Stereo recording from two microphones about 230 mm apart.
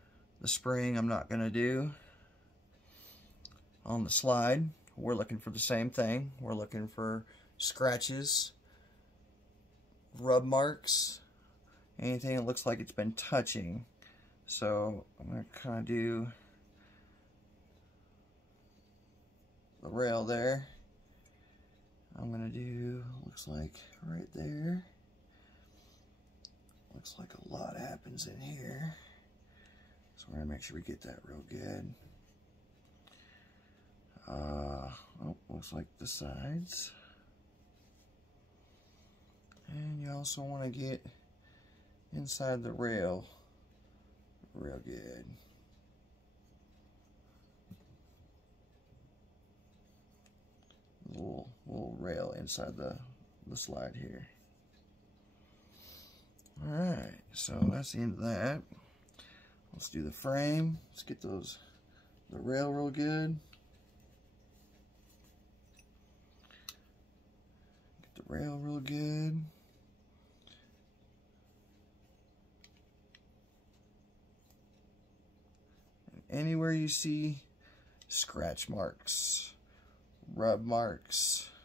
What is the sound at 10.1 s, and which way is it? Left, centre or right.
Speech, centre.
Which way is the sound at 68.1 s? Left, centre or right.
Centre.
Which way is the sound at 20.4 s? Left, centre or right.
Centre.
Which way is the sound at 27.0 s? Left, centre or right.
Centre.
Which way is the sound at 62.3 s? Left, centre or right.
Centre.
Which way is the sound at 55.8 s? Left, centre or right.
Centre.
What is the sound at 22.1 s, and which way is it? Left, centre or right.
Speech, centre.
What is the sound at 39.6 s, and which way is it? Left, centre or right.
Speech, centre.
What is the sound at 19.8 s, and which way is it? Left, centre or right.
Speech, centre.